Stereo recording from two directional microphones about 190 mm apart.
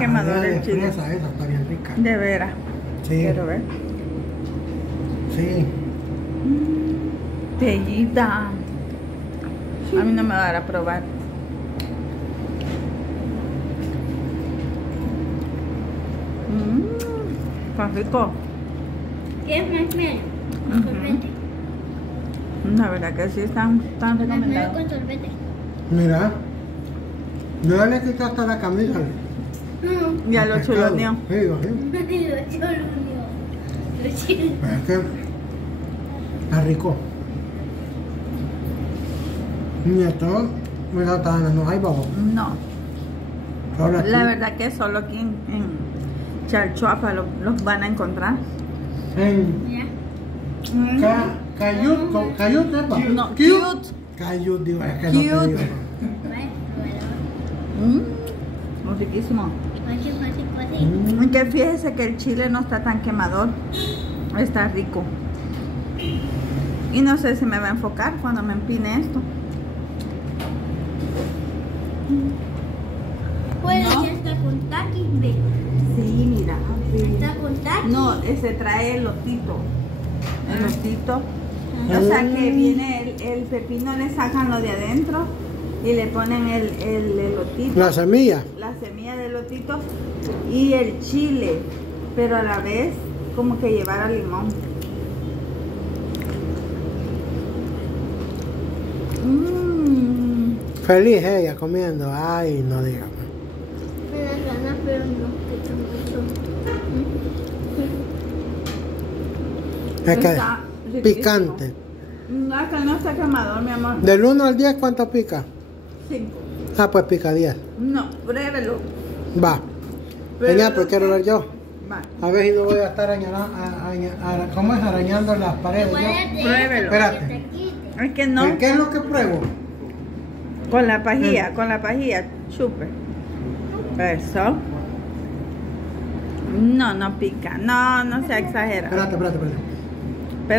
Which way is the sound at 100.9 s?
15° left (ahead or behind).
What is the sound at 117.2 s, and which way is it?
Speech, 20° left (ahead or behind).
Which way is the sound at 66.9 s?
20° right (ahead or behind).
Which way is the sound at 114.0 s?
20° left (ahead or behind).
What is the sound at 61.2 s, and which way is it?
A woman's voice, 20° right (ahead or behind).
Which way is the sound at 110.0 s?
20° left (ahead or behind).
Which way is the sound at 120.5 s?
20° left (ahead or behind).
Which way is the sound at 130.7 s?
Centre (ahead or behind).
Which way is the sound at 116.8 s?
20° left (ahead or behind).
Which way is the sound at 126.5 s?
Centre (ahead or behind).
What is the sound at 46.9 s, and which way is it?
A woman's voice, 10° right (ahead or behind).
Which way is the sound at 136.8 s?
5° left (ahead or behind).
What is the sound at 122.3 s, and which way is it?
Speech, 55° right (ahead or behind).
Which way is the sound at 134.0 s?
Centre (ahead or behind).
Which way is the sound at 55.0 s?
15° right (ahead or behind).